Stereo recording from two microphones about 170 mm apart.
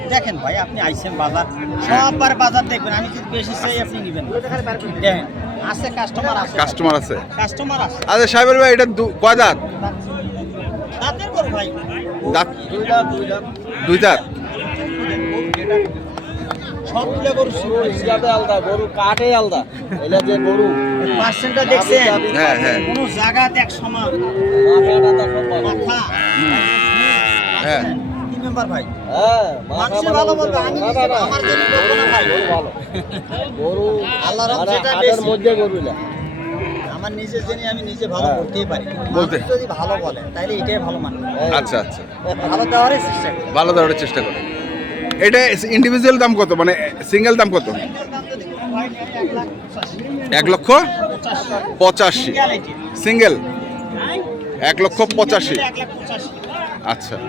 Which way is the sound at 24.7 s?
35° left (ahead or behind).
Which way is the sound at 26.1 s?
60° right (ahead or behind).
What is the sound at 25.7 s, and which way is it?
Speech, 50° left (ahead or behind).